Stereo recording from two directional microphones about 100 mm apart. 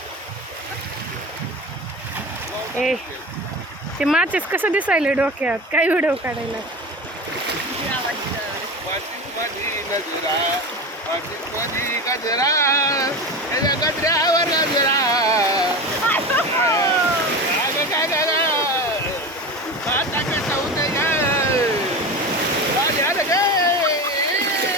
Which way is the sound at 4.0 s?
5° right (ahead or behind).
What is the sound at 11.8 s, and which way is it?
Speech, 30° left (ahead or behind).